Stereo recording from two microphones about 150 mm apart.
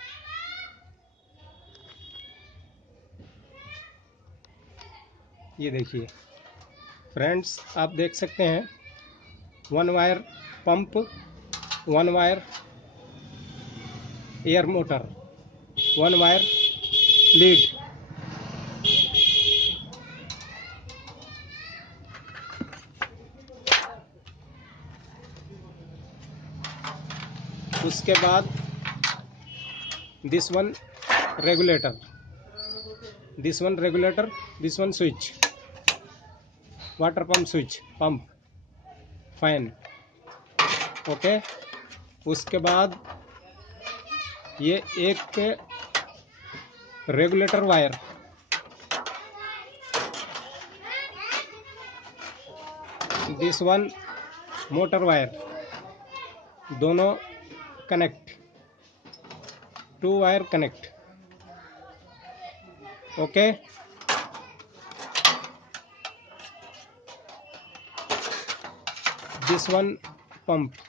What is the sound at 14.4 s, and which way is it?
Speech, 65° left (ahead or behind).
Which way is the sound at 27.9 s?
65° left (ahead or behind).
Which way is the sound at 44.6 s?
60° left (ahead or behind).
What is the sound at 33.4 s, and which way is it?
Speech, 65° left (ahead or behind).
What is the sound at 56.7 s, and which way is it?
A man's voice, 55° left (ahead or behind).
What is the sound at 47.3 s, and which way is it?
Speech, 55° left (ahead or behind).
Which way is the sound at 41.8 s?
60° left (ahead or behind).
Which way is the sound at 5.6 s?
85° left.